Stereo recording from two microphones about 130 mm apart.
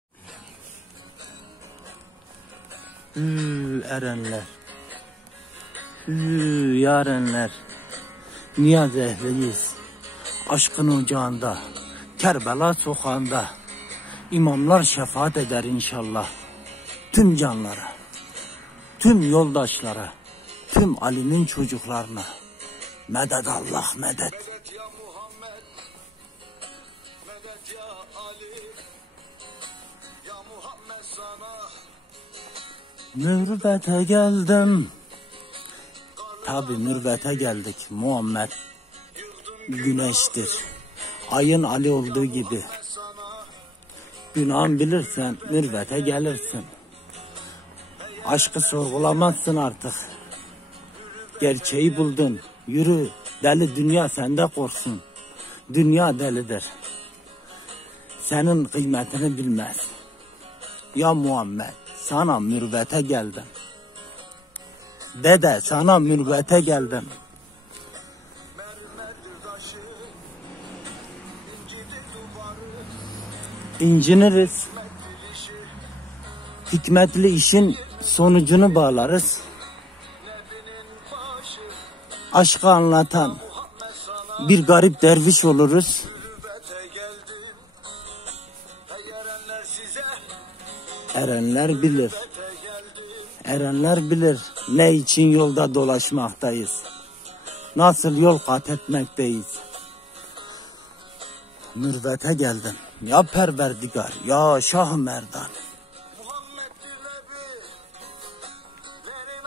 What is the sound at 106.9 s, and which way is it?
Vehicle, 45° right (ahead or behind).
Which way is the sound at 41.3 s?
30° left (ahead or behind).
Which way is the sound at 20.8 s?
25° left (ahead or behind).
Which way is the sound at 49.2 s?
15° left (ahead or behind).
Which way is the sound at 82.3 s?
30° left (ahead or behind).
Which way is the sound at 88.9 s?
40° right (ahead or behind).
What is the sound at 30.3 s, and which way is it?
Music, 40° right (ahead or behind).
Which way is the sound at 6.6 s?
15° left (ahead or behind).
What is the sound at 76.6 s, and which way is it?
A man's voice, 25° left (ahead or behind).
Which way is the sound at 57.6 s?
55° right (ahead or behind).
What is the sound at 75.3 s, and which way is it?
Vehicle, 40° right (ahead or behind).